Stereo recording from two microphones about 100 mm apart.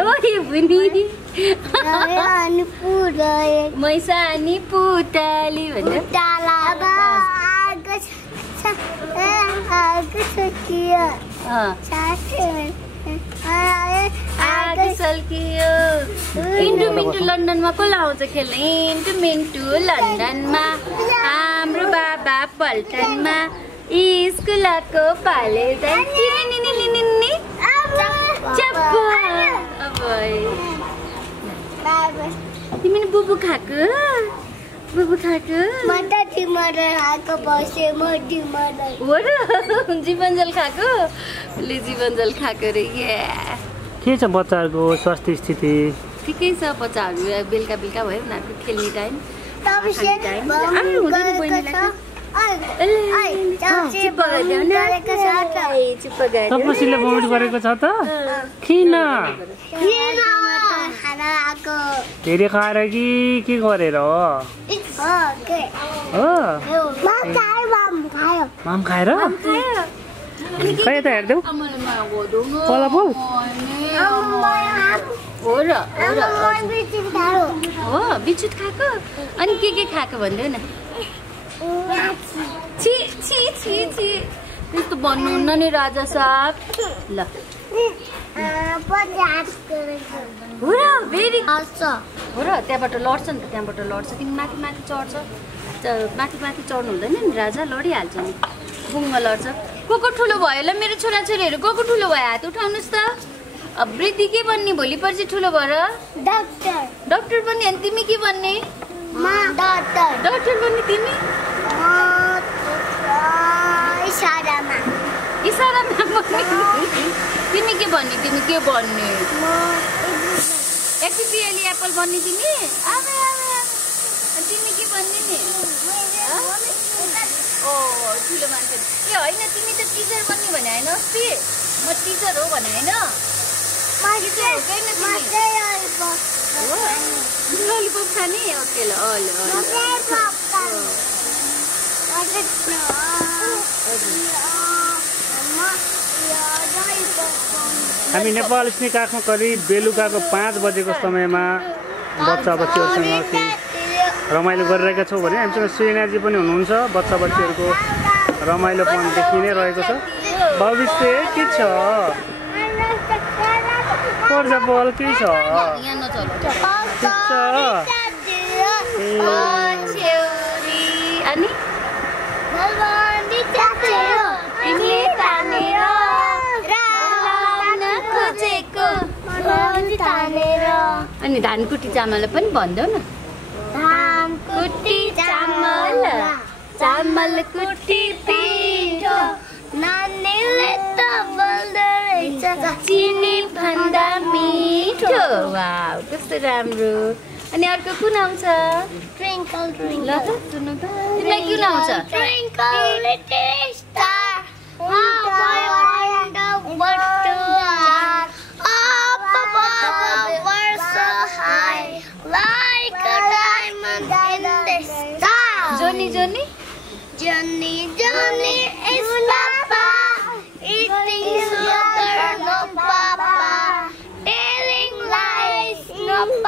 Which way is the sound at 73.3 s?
40° right (ahead or behind).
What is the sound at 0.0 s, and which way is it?
A woman's voice, 15° right (ahead or behind).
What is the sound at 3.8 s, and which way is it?
A woman's voice, 10° right (ahead or behind).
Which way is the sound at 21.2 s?
10° right (ahead or behind).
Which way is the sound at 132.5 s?
Centre (ahead or behind).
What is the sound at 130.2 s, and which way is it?
Speech, 5° right (ahead or behind).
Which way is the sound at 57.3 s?
5° left (ahead or behind).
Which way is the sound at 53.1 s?
15° left (ahead or behind).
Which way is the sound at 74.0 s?
25° right (ahead or behind).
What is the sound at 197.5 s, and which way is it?
A child's voice, 5° right (ahead or behind).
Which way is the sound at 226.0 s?
10° left (ahead or behind).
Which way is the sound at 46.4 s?
Centre (ahead or behind).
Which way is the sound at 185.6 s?
10° right (ahead or behind).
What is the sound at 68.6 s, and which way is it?
A child's voice, centre (ahead or behind).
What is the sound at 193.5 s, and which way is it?
Child singing, 10° right (ahead or behind).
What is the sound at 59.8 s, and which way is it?
Child singing, 20° left (ahead or behind).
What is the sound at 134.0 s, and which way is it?
Speech, centre (ahead or behind).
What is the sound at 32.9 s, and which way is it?
Speech, 15° right (ahead or behind).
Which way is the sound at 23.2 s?
5° right (ahead or behind).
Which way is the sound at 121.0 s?
5° right (ahead or behind).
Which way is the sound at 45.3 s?
10° right (ahead or behind).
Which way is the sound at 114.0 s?
Centre (ahead or behind).